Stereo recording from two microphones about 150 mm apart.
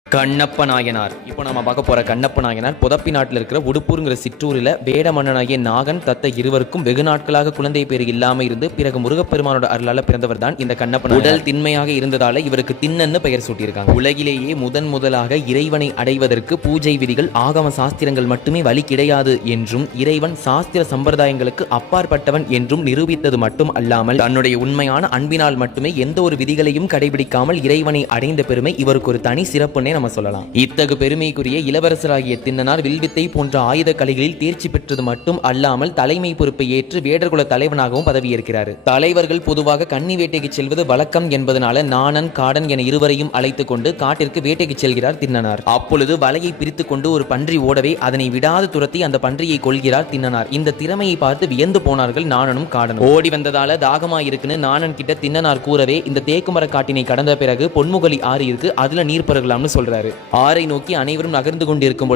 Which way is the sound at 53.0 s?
55° left (ahead or behind).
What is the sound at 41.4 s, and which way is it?
A man's voice, 40° left (ahead or behind).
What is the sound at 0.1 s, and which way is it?
Speech, 55° left (ahead or behind).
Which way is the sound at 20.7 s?
50° left (ahead or behind).